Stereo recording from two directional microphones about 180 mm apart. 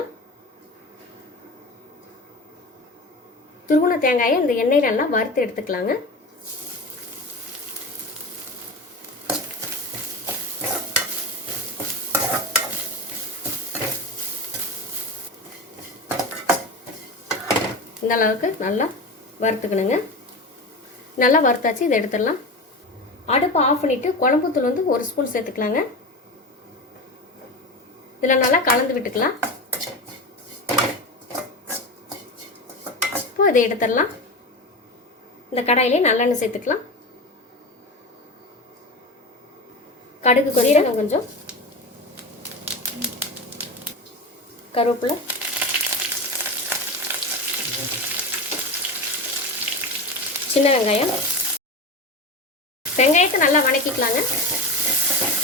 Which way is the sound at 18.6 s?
45° left (ahead or behind).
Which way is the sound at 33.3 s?
50° left (ahead or behind).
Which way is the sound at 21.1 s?
45° left (ahead or behind).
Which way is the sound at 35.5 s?
35° left (ahead or behind).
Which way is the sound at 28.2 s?
45° left (ahead or behind).